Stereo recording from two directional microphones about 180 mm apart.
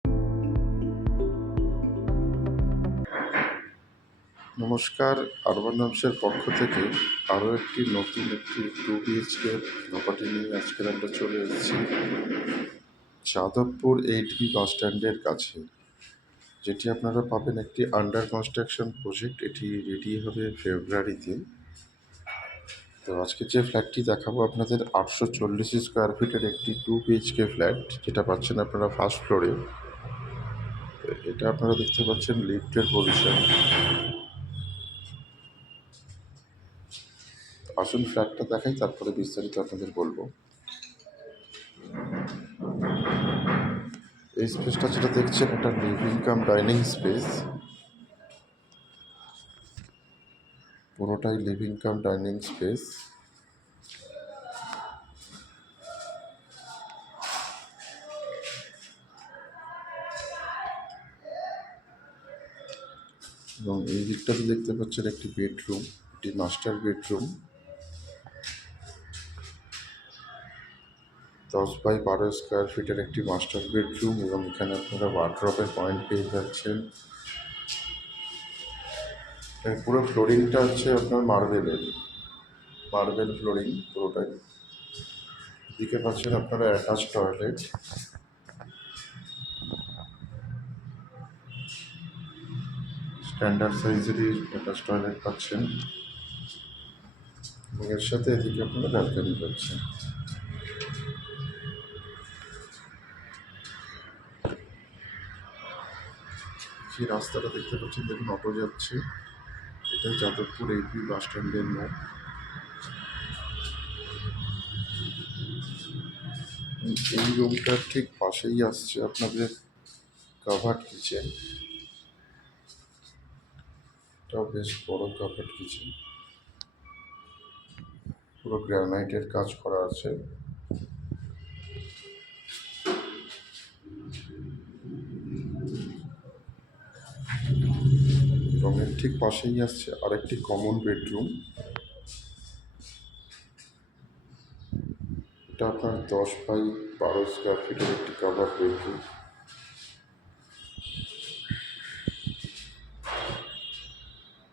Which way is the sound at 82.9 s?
25° left (ahead or behind).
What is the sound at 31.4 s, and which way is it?
Speech, 15° left (ahead or behind).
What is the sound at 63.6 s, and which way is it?
Speech, 20° left (ahead or behind).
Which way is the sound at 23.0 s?
30° left (ahead or behind).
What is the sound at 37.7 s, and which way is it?
Speech, 20° left (ahead or behind).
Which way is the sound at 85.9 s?
30° left (ahead or behind).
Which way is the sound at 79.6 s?
25° left (ahead or behind).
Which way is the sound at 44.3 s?
20° left (ahead or behind).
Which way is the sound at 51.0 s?
30° left (ahead or behind).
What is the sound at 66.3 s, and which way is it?
Speech, 25° left (ahead or behind).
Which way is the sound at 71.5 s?
25° left (ahead or behind).